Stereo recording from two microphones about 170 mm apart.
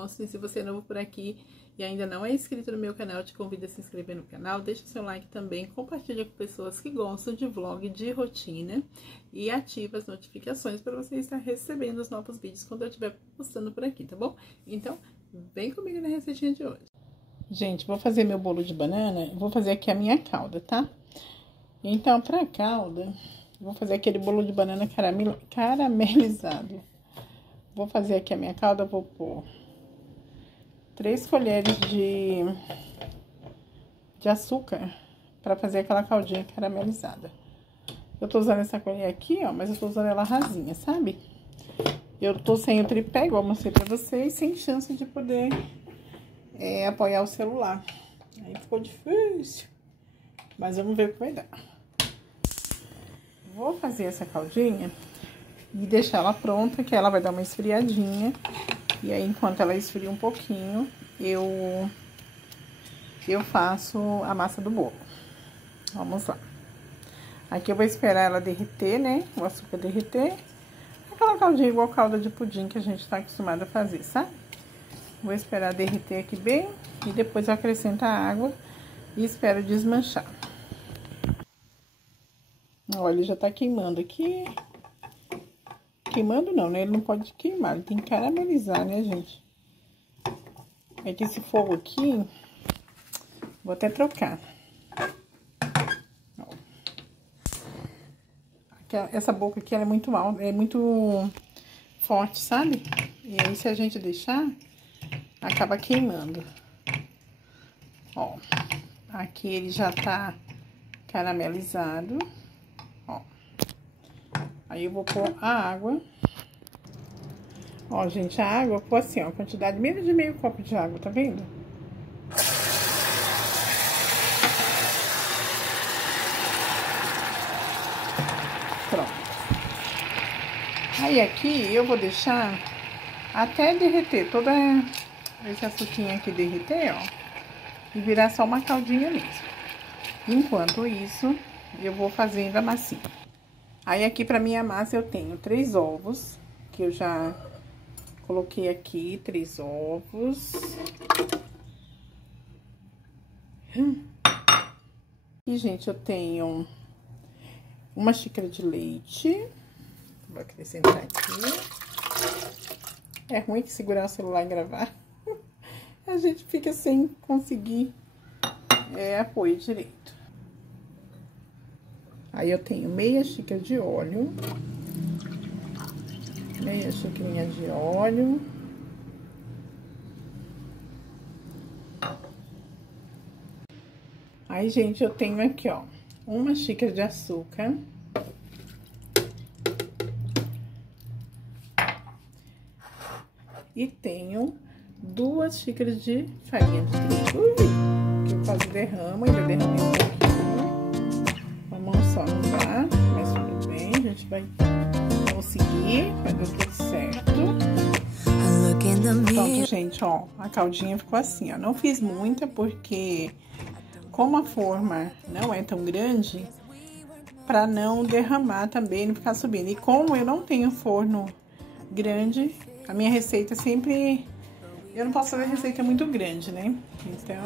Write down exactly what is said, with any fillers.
Se você é novo por aqui e ainda não é inscrito no meu canal, eu te convido a se inscrever no canal, deixa o seu like também, compartilha com pessoas que gostam de vlog, de rotina e ativa as notificações para você estar recebendo os novos vídeos quando eu estiver postando por aqui, tá bom? Então, vem comigo na receitinha de hoje. Gente, vou fazer meu bolo de banana, vou fazer aqui a minha calda, tá? Então, pra calda, vou fazer aquele bolo de banana caramel, caramelizado. Vou fazer aqui a minha calda, vou pôr três colheres de, de açúcar para fazer aquela caldinha caramelizada. Eu tô usando essa colher aqui, ó, mas eu tô usando ela rasinha, sabe? Eu tô sem o tripé, igual eu mostrei pra vocês, sem chance de poder é, apoiar o celular. Aí ficou difícil, mas vamos ver o que vai dar. Vou fazer essa caldinha e deixar ela pronta, que ela vai dar uma esfriadinha. E aí, enquanto ela esfria um pouquinho, eu, eu faço a massa do bolo. Vamos lá. Aqui eu vou esperar ela derreter, né? O açúcar derreter. Aquela caldinha igual calda de pudim que a gente tá acostumado a fazer, sabe? Vou esperar derreter aqui bem e depois eu acrescento a água e espero desmanchar. Olha, ele já tá queimando aqui. Queimando não, né? Ele não pode queimar, ele tem que caramelizar, né, gente? É que esse fogo aqui, vou até trocar. Ó. Essa boca aqui, ela é muito alta, é muito forte, sabe? E aí, se a gente deixar, acaba queimando. Ó, aqui ele já tá caramelizado. Ó. Aí, eu vou pôr a água. Ó, gente, a água, eu pôr assim, ó, quantidade menos de meio copo de água, tá vendo? Pronto. Aí, aqui, eu vou deixar até derreter, toda esse açuquinha aqui derreter, ó, e virar só uma caldinha mesmo. Enquanto isso, eu vou fazendo a massinha. Aí, aqui pra minha massa, eu tenho três ovos, que eu já coloquei aqui, três ovos. E, gente, eu tenho uma xícara de leite. Vou acrescentar aqui. É ruim que segurar o celular e gravar. A gente fica sem conseguir é, apoio direito. Aí, eu tenho meia xícara de óleo, meia xícarinha de óleo. Aí, gente, eu tenho aqui, ó, uma xícara de açúcar. E tenho duas xícaras de farinha de trigo. Ui, que eu quase derramo, ainda derramei um pouquinho. Só não dá, mas tudo bem, a gente vai conseguir, vai dar tudo certo. Pronto, gente, ó, a caldinha ficou assim, ó. Não fiz muita porque, como a forma não é tão grande, pra não derramar também, não ficar subindo. E como eu não tenho forno grande, a minha receita sempre... Eu não posso fazer receita muito grande, né? Então,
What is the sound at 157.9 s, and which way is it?
A woman's voice, 25° left (ahead or behind).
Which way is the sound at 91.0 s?
40° left (ahead or behind).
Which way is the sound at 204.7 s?
Centre (ahead or behind).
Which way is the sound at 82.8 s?
30° left (ahead or behind).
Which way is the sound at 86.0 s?
40° left (ahead or behind).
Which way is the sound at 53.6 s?
10° right (ahead or behind).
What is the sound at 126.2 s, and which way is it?
Vehicle, 5° left (ahead or behind).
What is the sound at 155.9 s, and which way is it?
A woman's voice, 20° left (ahead or behind).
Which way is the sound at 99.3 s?
10° right (ahead or behind).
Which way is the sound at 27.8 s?
20° left (ahead or behind).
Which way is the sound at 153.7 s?
20° right (ahead or behind).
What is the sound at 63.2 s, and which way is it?
A woman's voice, 20° left (ahead or behind).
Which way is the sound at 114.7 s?
Centre (ahead or behind).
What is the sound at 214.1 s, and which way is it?
A woman's voice, 5° right (ahead or behind).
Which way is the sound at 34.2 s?
15° left (ahead or behind).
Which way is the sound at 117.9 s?
5° right (ahead or behind).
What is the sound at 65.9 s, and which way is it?
Speech, 5° right (ahead or behind).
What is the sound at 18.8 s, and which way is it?
Speech, 40° left (ahead or behind).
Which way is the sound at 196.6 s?
Centre (ahead or behind).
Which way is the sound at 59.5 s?
10° left (ahead or behind).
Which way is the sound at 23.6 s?
25° left (ahead or behind).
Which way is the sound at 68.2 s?
15° left (ahead or behind).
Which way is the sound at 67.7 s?
10° left (ahead or behind).